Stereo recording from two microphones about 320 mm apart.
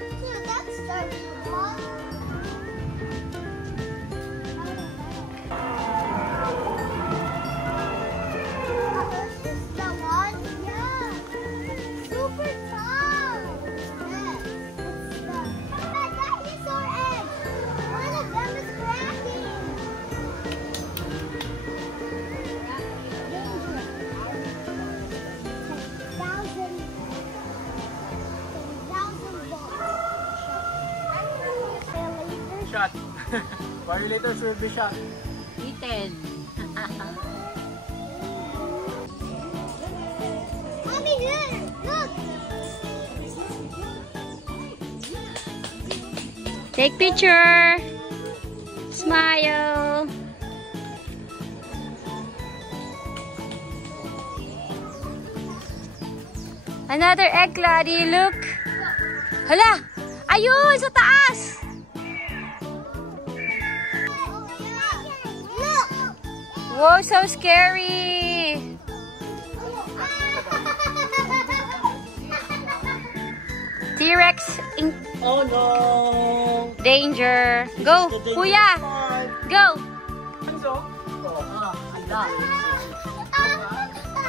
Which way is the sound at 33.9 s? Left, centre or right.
Centre.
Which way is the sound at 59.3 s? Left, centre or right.
Centre.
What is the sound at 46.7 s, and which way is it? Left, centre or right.
Speech, centre.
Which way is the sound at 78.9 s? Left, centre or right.
Centre.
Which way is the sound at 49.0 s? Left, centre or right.
Centre.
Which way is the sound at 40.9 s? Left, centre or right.
Left.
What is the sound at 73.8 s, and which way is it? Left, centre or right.
Music, centre.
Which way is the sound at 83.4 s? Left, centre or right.
Centre.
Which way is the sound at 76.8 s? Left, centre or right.
Centre.